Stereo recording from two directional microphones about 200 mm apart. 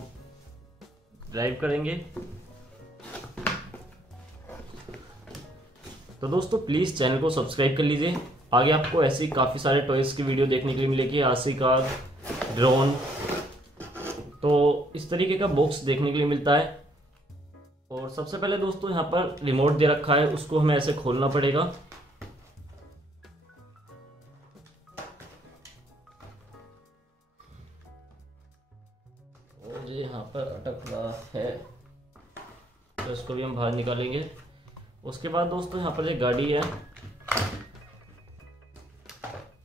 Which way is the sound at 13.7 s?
10° right (ahead or behind).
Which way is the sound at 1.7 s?
5° right (ahead or behind).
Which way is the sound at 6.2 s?
20° right (ahead or behind).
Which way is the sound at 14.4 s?
30° right (ahead or behind).